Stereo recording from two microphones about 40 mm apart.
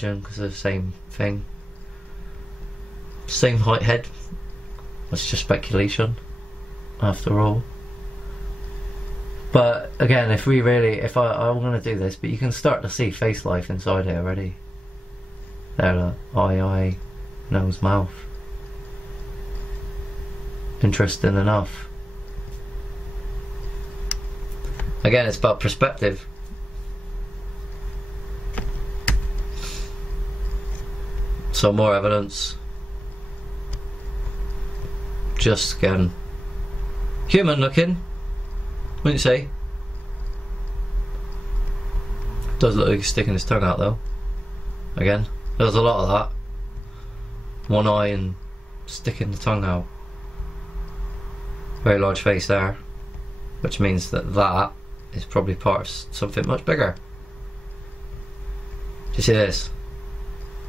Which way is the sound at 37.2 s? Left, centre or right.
Centre.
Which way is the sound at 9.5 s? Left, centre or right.
Left.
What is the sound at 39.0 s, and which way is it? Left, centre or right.
Speech, centre.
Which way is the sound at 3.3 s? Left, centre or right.
Centre.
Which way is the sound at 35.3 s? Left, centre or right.
Centre.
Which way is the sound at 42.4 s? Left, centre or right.
Centre.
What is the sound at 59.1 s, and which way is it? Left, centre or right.
Speech, centre.